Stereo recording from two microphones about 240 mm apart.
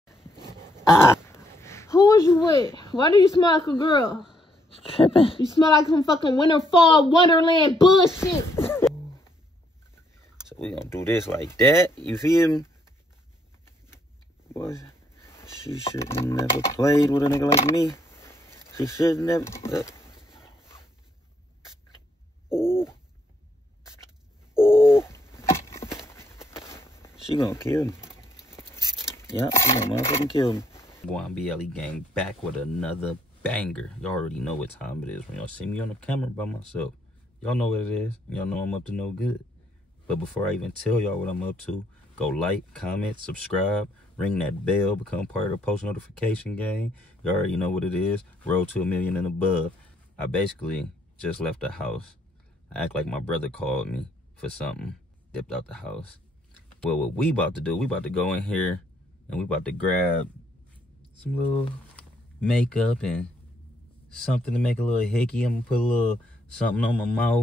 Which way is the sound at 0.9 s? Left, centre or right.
Centre.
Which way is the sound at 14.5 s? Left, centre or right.
Centre.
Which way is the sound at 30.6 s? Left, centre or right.
Centre.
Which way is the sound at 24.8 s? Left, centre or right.
Centre.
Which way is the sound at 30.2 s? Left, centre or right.
Left.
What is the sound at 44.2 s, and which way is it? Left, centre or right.
Speech, centre.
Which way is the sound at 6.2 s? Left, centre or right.
Centre.